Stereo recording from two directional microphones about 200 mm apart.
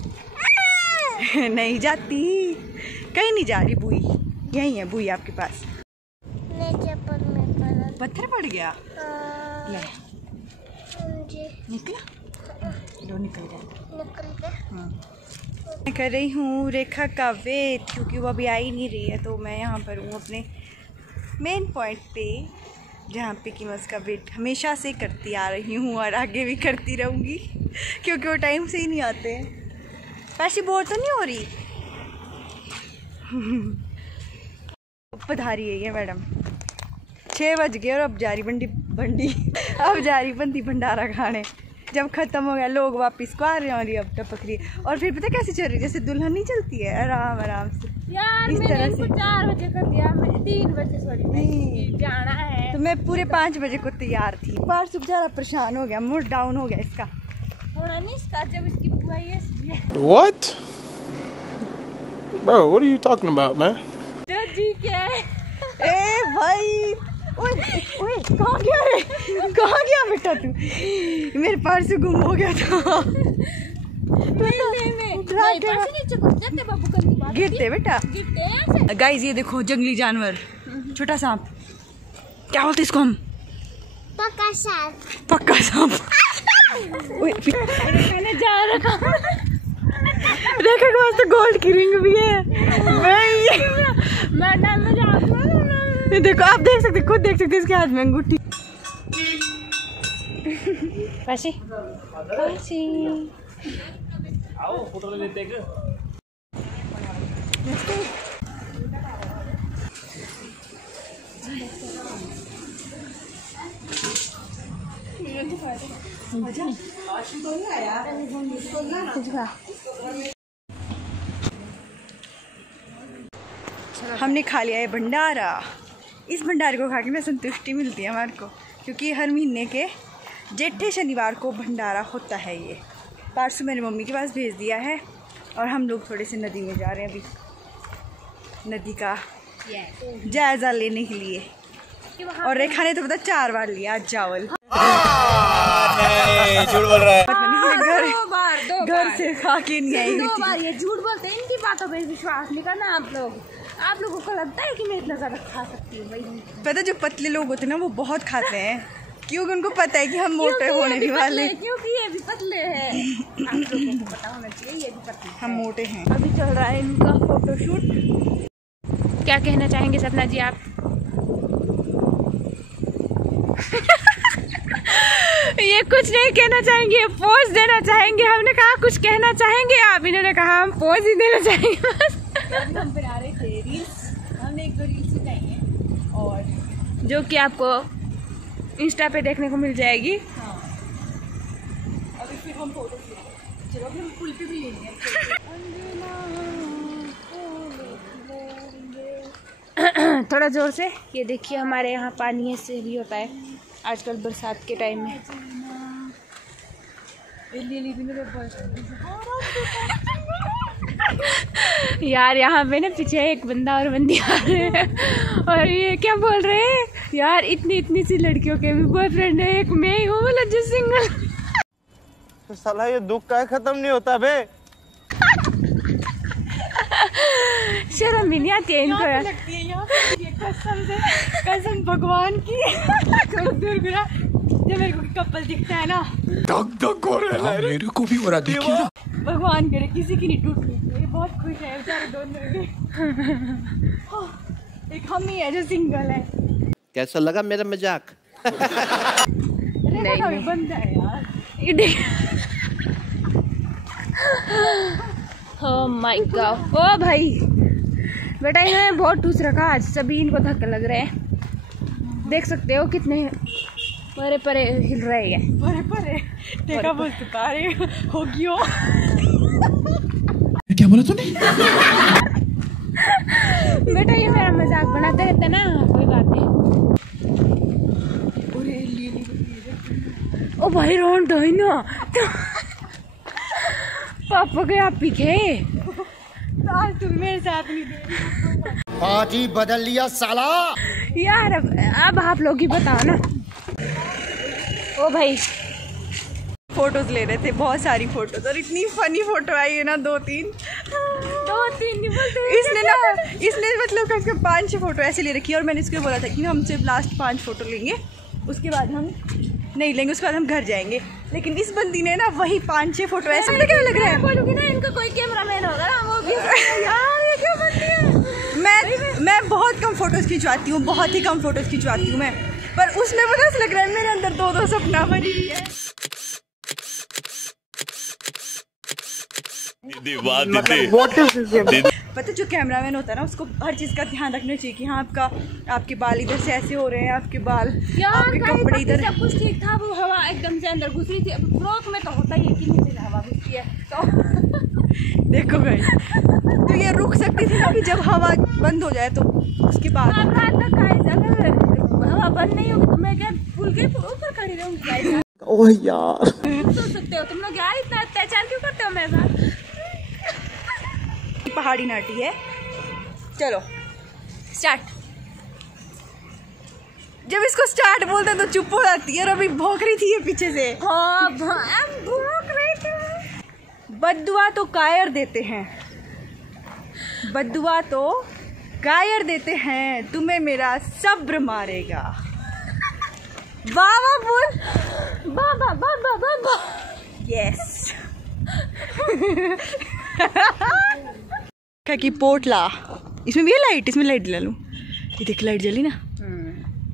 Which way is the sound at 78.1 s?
25° left (ahead or behind).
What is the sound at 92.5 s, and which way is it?
Speech, 30° left (ahead or behind).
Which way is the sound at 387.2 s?
10° left (ahead or behind).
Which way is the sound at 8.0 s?
25° right (ahead or behind).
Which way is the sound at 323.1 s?
Centre (ahead or behind).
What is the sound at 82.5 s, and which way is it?
Speech, 5° right (ahead or behind).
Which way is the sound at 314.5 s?
15° left (ahead or behind).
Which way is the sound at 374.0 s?
5° left (ahead or behind).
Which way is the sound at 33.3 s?
5° right (ahead or behind).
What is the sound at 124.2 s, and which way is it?
Speech, 5° left (ahead or behind).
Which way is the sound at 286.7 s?
5° left (ahead or behind).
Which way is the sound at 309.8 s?
5° right (ahead or behind).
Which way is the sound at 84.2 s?
10° left (ahead or behind).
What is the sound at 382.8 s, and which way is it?
Chicken, 15° left (ahead or behind).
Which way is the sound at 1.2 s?
Centre (ahead or behind).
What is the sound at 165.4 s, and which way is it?
Speech, 10° left (ahead or behind).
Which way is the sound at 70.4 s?
Centre (ahead or behind).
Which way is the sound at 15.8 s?
Centre (ahead or behind).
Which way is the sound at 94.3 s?
20° left (ahead or behind).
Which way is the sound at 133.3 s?
10° left (ahead or behind).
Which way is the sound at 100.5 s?
5° left (ahead or behind).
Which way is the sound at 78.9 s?
5° right (ahead or behind).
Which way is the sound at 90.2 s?
Centre (ahead or behind).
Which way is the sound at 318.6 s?
Centre (ahead or behind).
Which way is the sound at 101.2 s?
5° left (ahead or behind).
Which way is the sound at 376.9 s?
25° left (ahead or behind).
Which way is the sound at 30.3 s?
5° right (ahead or behind).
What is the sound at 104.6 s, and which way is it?
Speech, 25° right (ahead or behind).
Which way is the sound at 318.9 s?
10° left (ahead or behind).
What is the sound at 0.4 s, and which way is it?
Cat, 10° left (ahead or behind).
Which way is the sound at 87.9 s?
35° left (ahead or behind).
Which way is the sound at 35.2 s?
5° right (ahead or behind).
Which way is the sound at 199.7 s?
5° left (ahead or behind).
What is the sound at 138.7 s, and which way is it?
Speech, 5° left (ahead or behind).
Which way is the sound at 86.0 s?
45° right (ahead or behind).